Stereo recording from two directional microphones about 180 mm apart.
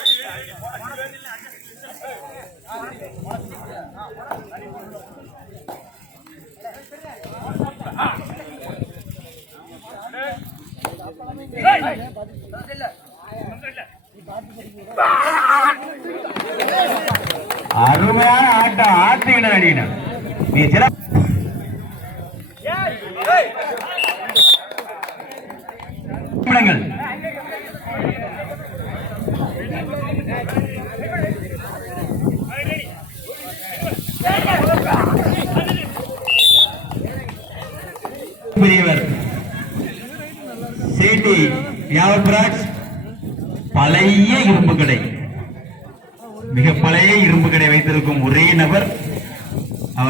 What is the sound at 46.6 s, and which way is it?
A man's voice, 25° right (ahead or behind).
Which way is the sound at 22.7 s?
15° left (ahead or behind).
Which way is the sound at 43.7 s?
35° right (ahead or behind).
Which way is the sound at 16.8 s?
55° right (ahead or behind).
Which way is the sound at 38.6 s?
40° right (ahead or behind).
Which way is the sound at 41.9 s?
40° right (ahead or behind).